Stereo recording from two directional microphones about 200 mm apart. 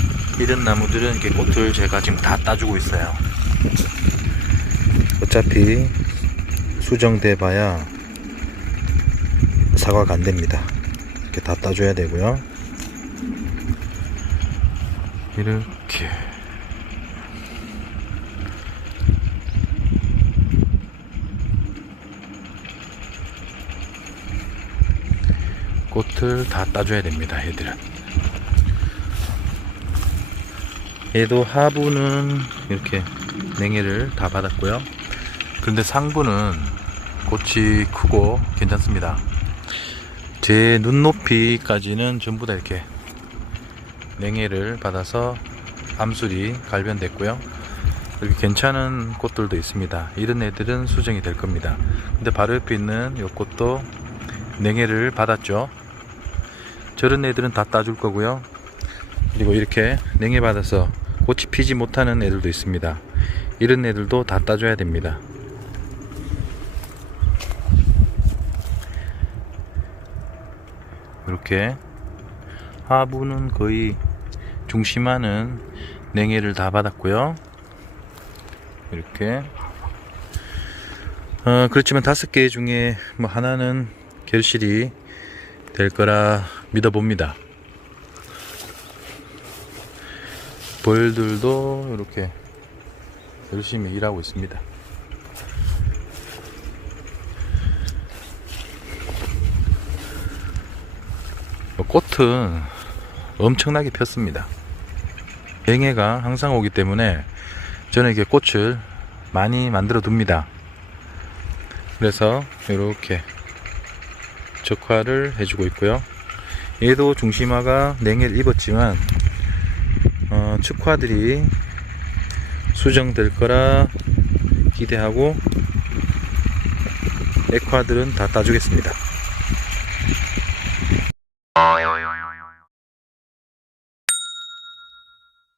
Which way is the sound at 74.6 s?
5° right (ahead or behind).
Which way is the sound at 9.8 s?
15° right (ahead or behind).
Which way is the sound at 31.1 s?
10° right (ahead or behind).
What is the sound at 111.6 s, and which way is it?
Speech, 10° right (ahead or behind).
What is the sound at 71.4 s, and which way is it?
Speech, 5° right (ahead or behind).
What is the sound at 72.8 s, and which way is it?
Speech, 10° left (ahead or behind).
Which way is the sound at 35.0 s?
45° right (ahead or behind).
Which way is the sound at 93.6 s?
20° left (ahead or behind).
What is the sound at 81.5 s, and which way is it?
Speech, 10° right (ahead or behind).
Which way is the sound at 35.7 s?
5° right (ahead or behind).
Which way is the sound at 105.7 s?
10° right (ahead or behind).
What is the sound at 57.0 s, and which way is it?
Speech, 10° right (ahead or behind).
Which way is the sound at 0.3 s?
10° right (ahead or behind).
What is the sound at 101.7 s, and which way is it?
Speech, 5° right (ahead or behind).